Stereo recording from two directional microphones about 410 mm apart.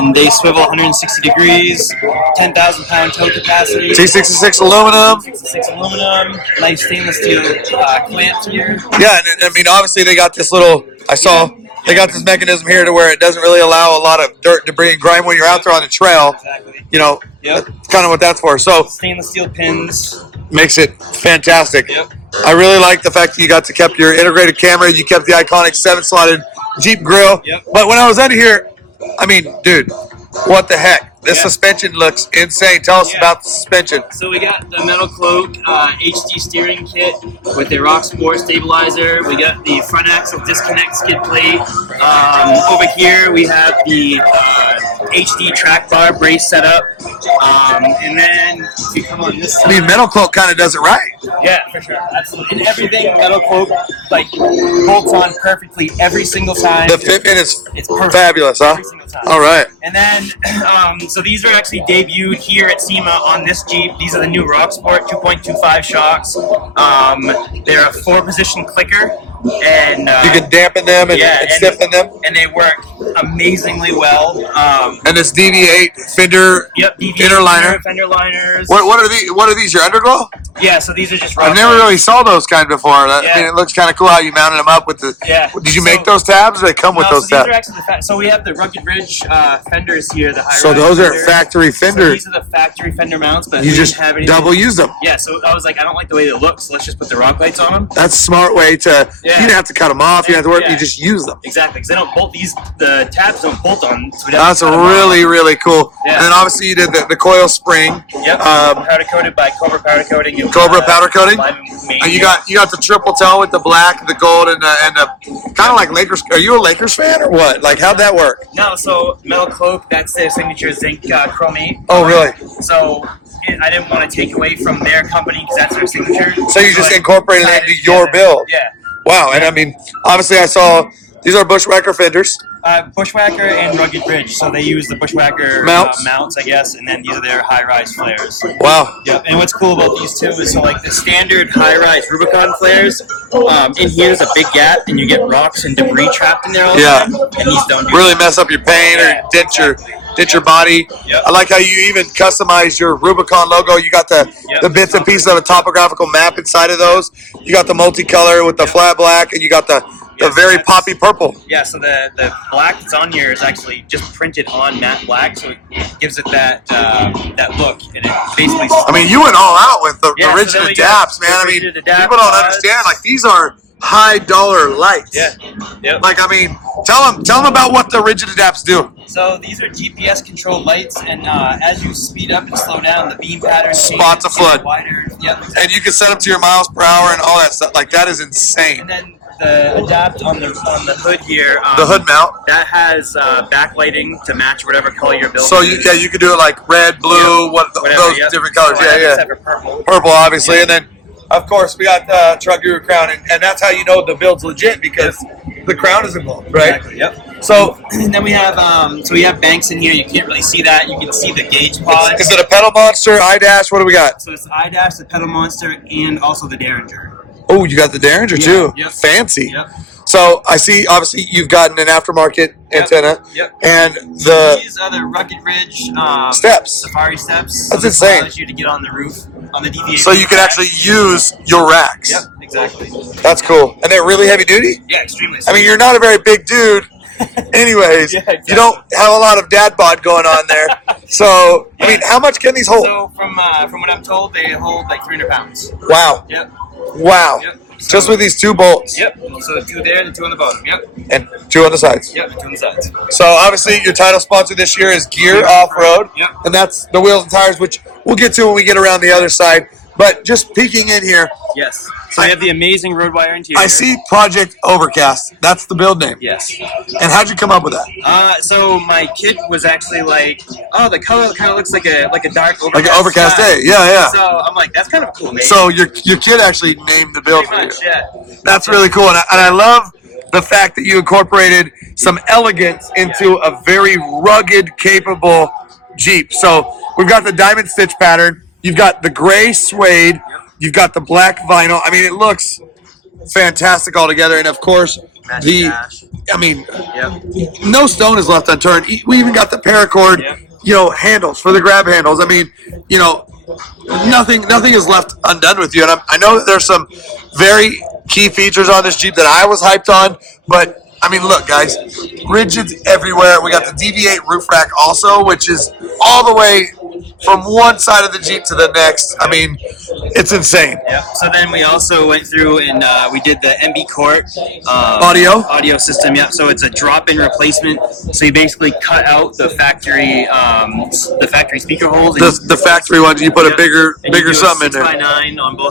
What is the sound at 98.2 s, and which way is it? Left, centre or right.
Speech, left.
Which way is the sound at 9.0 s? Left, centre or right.
Centre.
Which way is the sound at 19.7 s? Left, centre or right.
Left.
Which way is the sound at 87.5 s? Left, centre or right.
Left.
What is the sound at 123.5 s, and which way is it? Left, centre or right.
Speech, left.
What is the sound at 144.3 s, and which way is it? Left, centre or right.
Speech, left.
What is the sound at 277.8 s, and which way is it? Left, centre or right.
Speech, left.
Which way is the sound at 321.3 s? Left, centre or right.
Left.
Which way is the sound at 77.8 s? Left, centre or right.
Left.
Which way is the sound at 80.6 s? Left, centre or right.
Left.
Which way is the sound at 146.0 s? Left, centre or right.
Left.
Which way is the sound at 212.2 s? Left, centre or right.
Centre.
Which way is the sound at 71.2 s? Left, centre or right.
Left.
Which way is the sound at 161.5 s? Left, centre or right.
Left.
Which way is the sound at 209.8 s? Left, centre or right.
Left.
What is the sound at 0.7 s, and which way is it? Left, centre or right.
Speech, left.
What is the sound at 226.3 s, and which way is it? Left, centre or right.
Music, centre.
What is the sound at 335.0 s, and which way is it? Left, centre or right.
Speech, left.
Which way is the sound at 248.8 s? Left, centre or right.
Centre.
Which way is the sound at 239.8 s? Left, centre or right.
Centre.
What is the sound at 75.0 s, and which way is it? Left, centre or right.
Speech, centre.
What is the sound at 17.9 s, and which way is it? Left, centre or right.
A man's voice, centre.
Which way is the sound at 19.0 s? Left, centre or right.
Left.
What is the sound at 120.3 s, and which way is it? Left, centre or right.
Speech, left.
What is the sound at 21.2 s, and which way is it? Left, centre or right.
A man's voice, centre.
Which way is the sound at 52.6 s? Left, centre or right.
Left.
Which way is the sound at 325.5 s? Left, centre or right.
Left.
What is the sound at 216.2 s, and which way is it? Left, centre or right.
Speech, left.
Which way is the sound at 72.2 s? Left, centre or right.
Left.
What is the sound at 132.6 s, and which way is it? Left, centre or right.
Speech, left.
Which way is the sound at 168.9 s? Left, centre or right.
Centre.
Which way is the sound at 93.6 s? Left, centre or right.
Centre.